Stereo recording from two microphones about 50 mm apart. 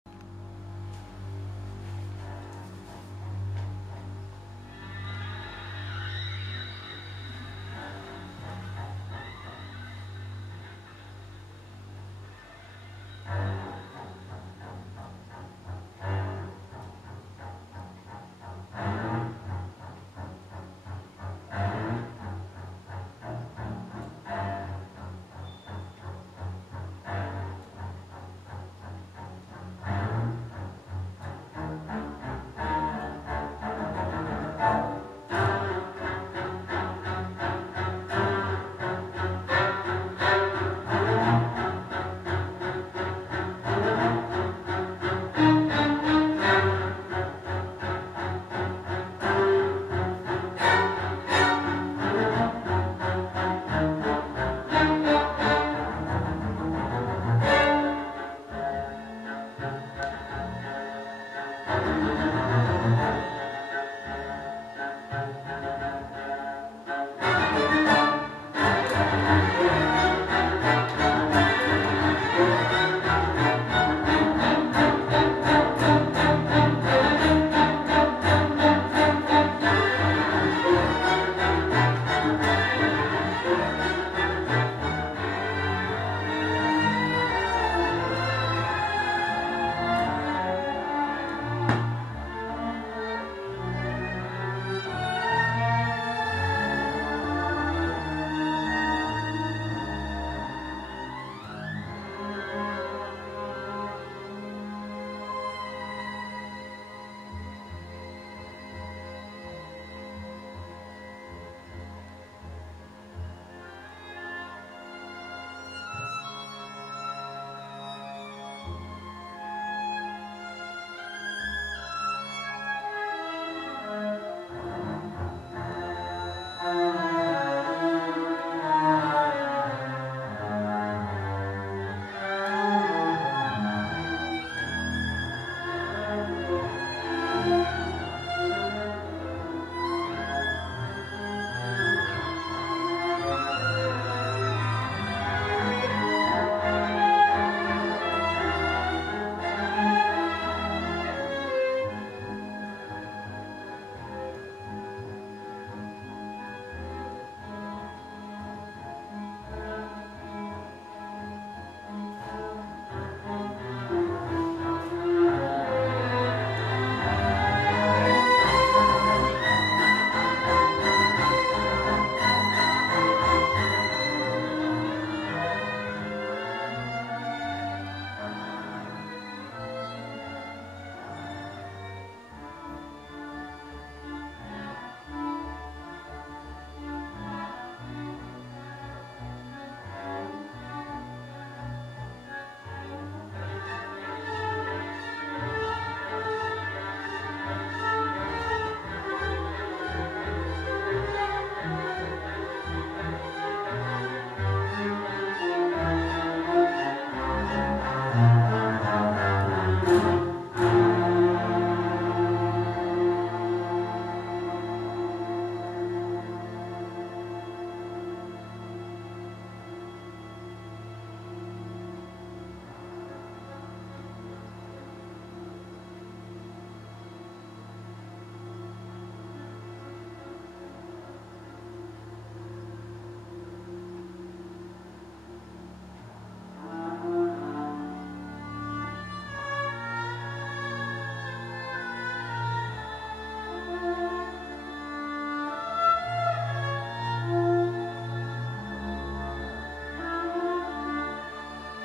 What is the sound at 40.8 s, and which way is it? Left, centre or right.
Music, left.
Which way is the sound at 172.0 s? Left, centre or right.
Left.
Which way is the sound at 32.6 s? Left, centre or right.
Left.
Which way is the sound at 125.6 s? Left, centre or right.
Centre.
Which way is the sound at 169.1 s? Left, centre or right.
Right.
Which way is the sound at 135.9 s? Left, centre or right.
Centre.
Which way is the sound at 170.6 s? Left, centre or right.
Right.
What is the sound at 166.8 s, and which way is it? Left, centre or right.
Music, left.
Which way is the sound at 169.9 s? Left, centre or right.
Left.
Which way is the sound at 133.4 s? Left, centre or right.
Centre.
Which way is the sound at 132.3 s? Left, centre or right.
Left.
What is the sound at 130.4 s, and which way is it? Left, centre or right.
Music, centre.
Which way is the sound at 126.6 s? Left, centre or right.
Left.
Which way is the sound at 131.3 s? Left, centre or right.
Centre.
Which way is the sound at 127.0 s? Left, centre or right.
Left.